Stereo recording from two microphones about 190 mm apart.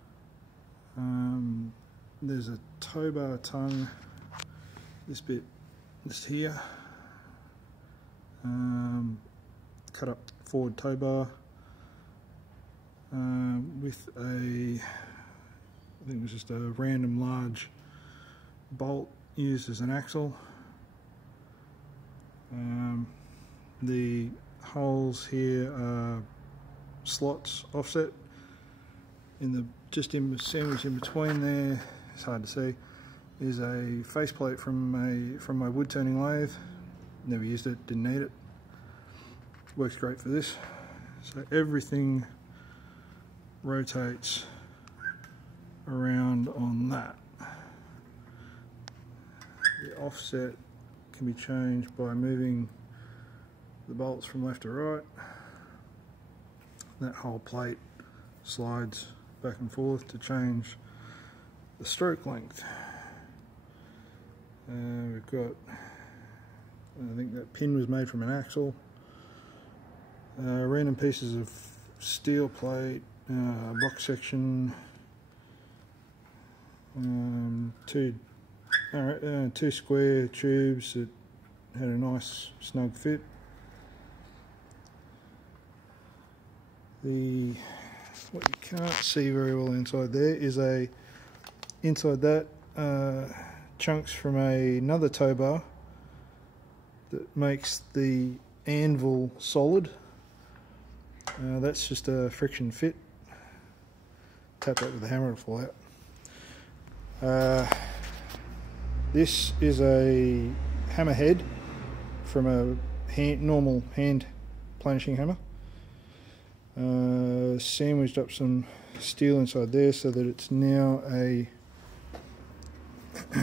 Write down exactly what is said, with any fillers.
Um, there's a tow bar tongue, this bit just here, um, cut up forward tow bar um, with a, I think it was just a random large bolt used as an axle. Um, the holes here are slots offset in the just in sandwich in between there, it's hard to see, is a faceplate from a from my wood turning lathe. Never used it, didn't need it. Works great for this. So everything rotates around on that. The offset can be changed by moving the bolts from left to right. That whole plate slides back and forth to change the stroke length. Uh, we've got, I think that pin was made from an axle. Uh, random pieces of steel plate, uh, box section, um, two, uh, two square tubes that had a nice snug fit. The what you can't see very well inside there is a inside that uh, chunks from a, another tow bar that makes the anvil solid. Uh, that's just a friction fit. Tap that with a hammer, it'll fall out. Uh, this is a hammer head from a hand, normal hand planishing hammer. Uh, sandwiched up some steel inside there so that it's now a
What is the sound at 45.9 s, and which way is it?
Speech, 25° left (ahead or behind).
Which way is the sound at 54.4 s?
10° left (ahead or behind).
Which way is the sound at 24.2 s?
20° left (ahead or behind).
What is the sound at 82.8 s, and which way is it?
Speech, 15° left (ahead or behind).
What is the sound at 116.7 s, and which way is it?
Speech, centre (ahead or behind).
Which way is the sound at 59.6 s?
10° left (ahead or behind).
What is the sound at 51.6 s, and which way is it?
Speech, 30° left (ahead or behind).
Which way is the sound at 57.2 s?
20° left (ahead or behind).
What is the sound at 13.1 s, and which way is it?
Speech, 25° left (ahead or behind).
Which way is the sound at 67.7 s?
25° left (ahead or behind).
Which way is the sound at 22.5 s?
30° left (ahead or behind).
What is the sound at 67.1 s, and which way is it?
Speech, 35° left (ahead or behind).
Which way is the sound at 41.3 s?
20° left (ahead or behind).